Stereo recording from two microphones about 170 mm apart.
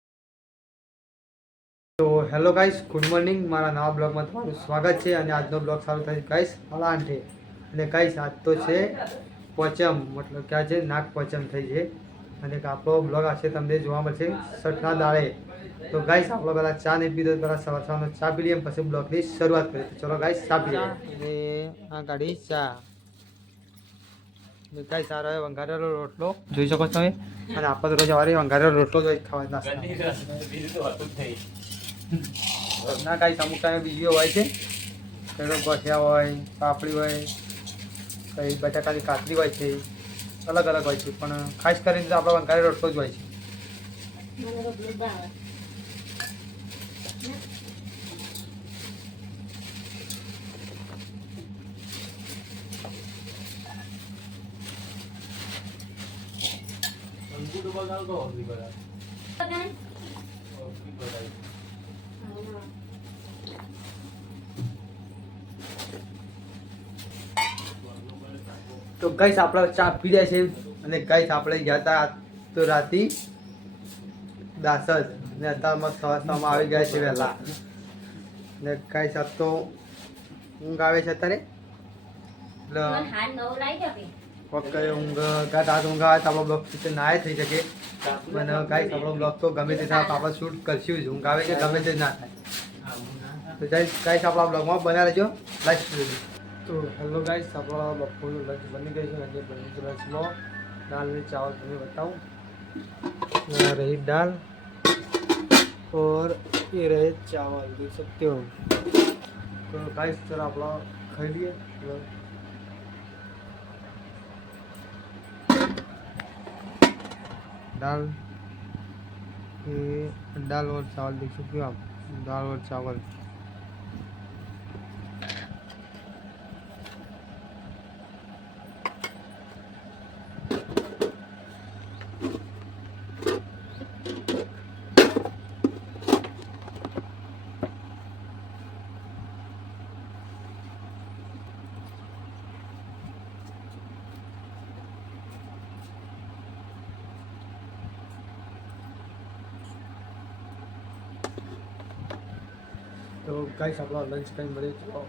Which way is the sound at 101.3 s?
15° left (ahead or behind).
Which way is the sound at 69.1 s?
15° left (ahead or behind).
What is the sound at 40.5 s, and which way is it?
Speech, 10° left (ahead or behind).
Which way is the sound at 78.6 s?
15° left (ahead or behind).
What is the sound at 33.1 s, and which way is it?
Speech, 15° left (ahead or behind).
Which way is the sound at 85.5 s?
15° left (ahead or behind).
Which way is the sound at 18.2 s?
15° left (ahead or behind).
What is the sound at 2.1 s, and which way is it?
Speech, 20° left (ahead or behind).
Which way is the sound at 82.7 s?
10° left (ahead or behind).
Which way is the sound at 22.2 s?
25° left (ahead or behind).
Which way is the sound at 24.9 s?
10° left (ahead or behind).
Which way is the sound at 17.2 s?
Centre (ahead or behind).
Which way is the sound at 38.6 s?
10° left (ahead or behind).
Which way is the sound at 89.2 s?
10° left (ahead or behind).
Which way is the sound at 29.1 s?
15° left (ahead or behind).